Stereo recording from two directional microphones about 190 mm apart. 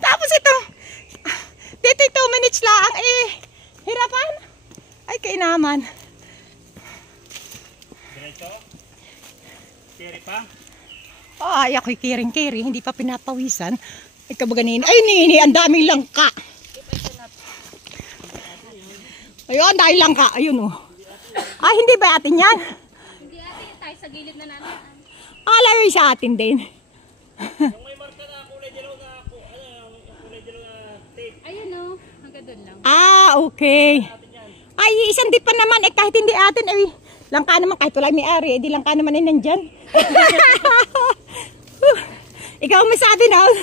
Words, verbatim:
Tapos ito, thirty-two minutes lang eh. Hirapan. Ay, kainaman. Diretso? Kiri pa? Ay, ako'y kiring-kiri. Hindi pa pinapawisan. Ay, kabaga nini. Ay, nini, ang daming langka. Ayun, dahil langka. Ayun, oh. Ay, hindi ba atin yan? Hindi atin. Tayo sa gilid na natin. Alay sa atin din. Yung may marka na kulay dilaw na, ano, kulay dilaw na tape. Ayun, oh. Hanggang doon lang. Ah, okay. Ay, isang di pa naman. Eh, kahit hindi atin, ay, langka naman. Kahit wala may ari, eh, di langka naman ay nandyan. Ikaw masabi na.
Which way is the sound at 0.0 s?
15° left (ahead or behind).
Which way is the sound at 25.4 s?
30° left (ahead or behind).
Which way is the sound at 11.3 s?
5° left (ahead or behind).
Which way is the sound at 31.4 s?
35° left (ahead or behind).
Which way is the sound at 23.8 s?
55° left (ahead or behind).